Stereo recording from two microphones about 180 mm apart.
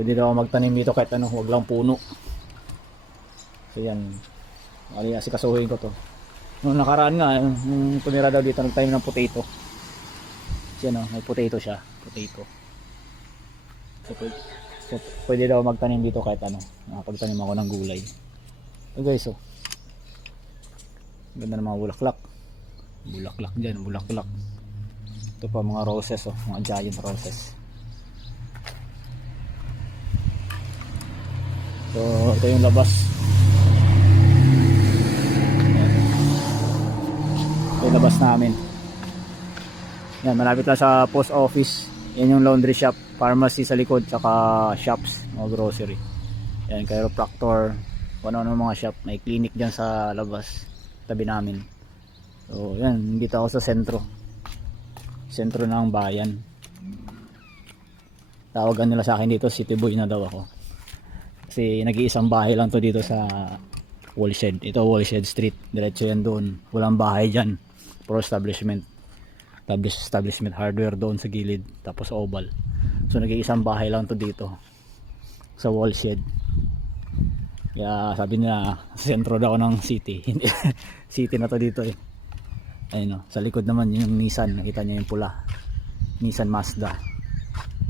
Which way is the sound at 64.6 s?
35° right (ahead or behind).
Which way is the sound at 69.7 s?
25° right (ahead or behind).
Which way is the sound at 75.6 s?
20° right (ahead or behind).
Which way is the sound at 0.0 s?
15° right (ahead or behind).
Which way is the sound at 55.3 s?
25° right (ahead or behind).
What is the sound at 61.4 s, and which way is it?
Speech, 45° right (ahead or behind).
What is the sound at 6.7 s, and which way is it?
A man's voice, 30° right (ahead or behind).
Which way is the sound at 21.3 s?
15° right (ahead or behind).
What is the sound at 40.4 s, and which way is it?
Speech, 15° right (ahead or behind).